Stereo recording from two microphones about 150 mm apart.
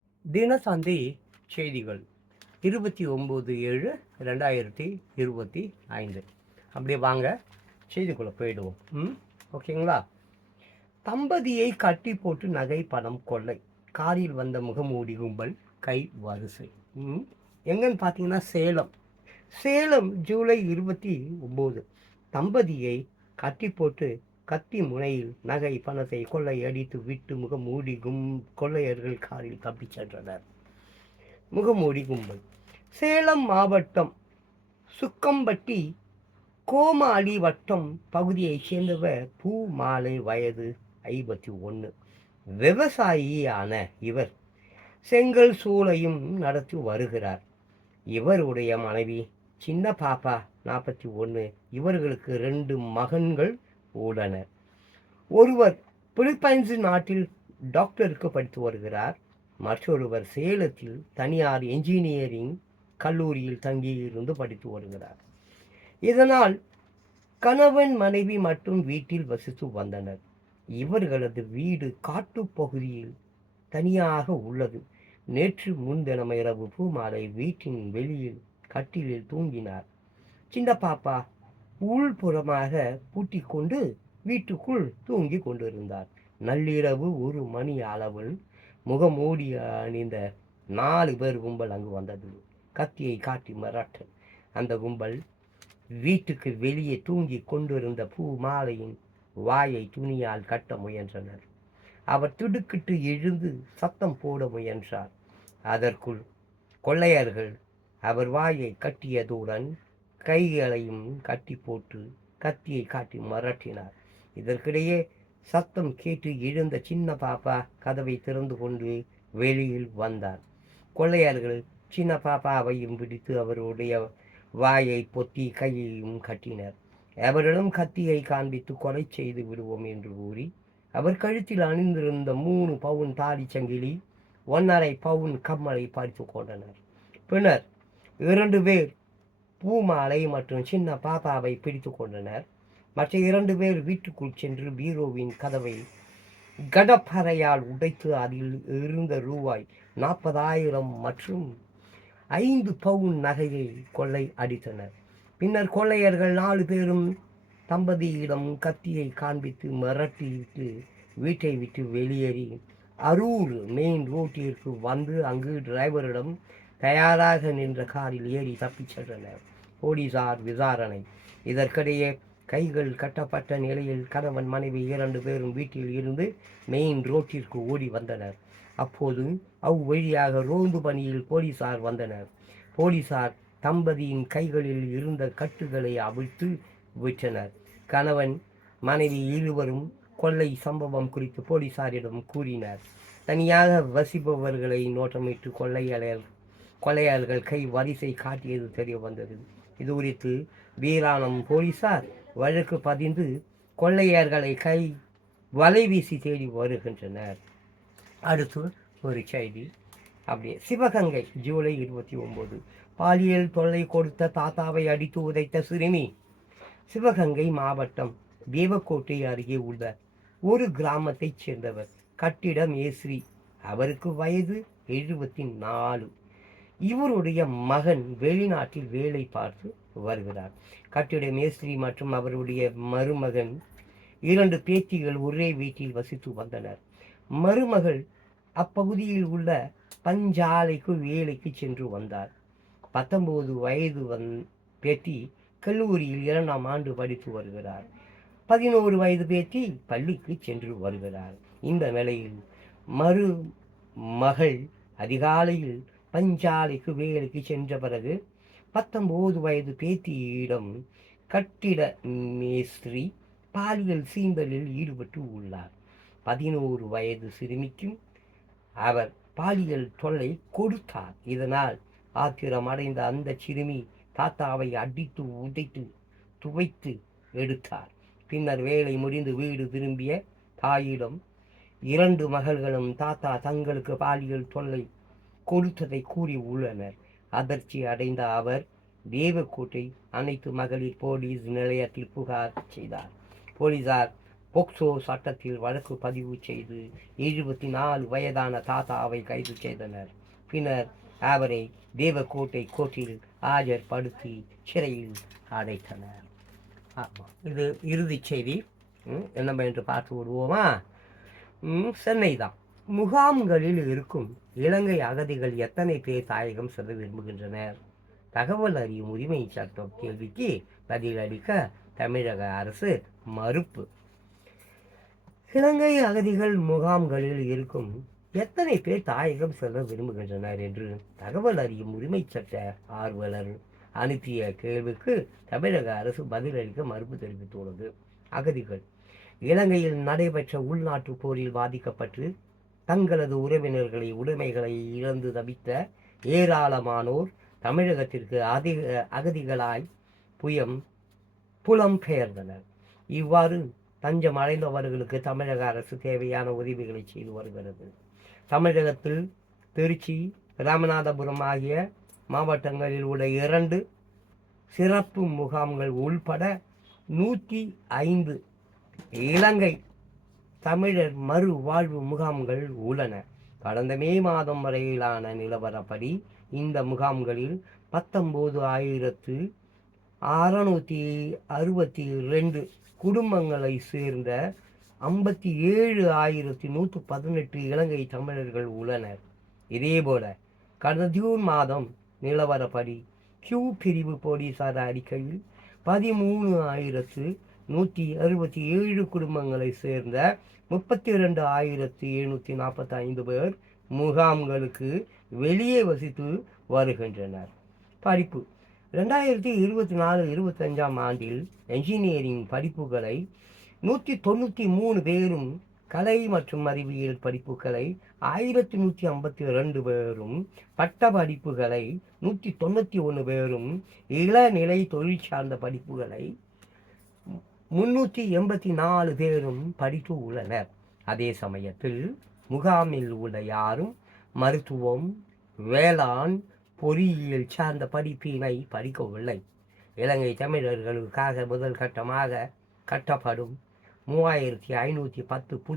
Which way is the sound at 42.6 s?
10° right (ahead or behind).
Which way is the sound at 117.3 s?
15° right (ahead or behind).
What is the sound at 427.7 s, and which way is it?
Speech, 10° right (ahead or behind).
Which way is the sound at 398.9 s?
15° right (ahead or behind).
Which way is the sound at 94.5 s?
15° right (ahead or behind).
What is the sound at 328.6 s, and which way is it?
Speech, 10° right (ahead or behind).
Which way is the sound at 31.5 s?
10° right (ahead or behind).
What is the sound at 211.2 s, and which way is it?
Speech, 15° right (ahead or behind).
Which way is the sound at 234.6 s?
10° right (ahead or behind).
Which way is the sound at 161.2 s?
15° right (ahead or behind).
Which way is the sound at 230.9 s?
15° right (ahead or behind).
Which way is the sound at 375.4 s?
15° right (ahead or behind).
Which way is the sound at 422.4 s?
15° right (ahead or behind).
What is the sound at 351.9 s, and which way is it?
A man's voice, 15° right (ahead or behind).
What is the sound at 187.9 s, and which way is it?
A man's voice, 15° right (ahead or behind).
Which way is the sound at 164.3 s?
15° right (ahead or behind).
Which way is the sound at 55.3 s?
10° right (ahead or behind).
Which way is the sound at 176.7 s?
15° right (ahead or behind).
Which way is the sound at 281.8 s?
15° right (ahead or behind).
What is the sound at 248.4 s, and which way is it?
Speech, 10° right (ahead or behind).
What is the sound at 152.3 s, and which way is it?
Speech, 15° right (ahead or behind).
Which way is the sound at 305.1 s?
15° right (ahead or behind).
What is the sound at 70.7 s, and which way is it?
Speech, 15° right (ahead or behind).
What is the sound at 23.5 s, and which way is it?
Speech, 10° right (ahead or behind).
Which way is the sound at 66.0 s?
10° right (ahead or behind).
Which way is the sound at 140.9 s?
15° right (ahead or behind).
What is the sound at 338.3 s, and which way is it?
Speech, 15° right (ahead or behind).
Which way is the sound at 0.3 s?
15° right (ahead or behind).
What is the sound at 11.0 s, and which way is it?
Speech, 15° right (ahead or behind).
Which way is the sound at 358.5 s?
15° right (ahead or behind).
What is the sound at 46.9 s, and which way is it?
Speech, 15° right (ahead or behind).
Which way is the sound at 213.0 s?
15° right (ahead or behind).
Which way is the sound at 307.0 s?
20° right (ahead or behind).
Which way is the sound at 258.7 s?
10° right (ahead or behind).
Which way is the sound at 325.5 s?
15° right (ahead or behind).